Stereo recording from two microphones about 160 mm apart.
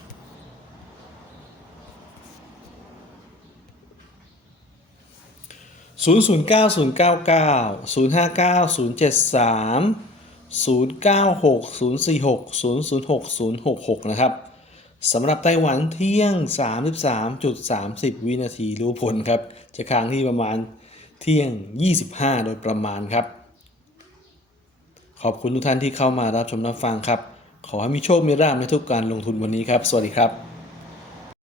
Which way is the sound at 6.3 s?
40° left (ahead or behind).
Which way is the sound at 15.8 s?
45° left (ahead or behind).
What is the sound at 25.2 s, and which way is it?
Speech, 40° left (ahead or behind).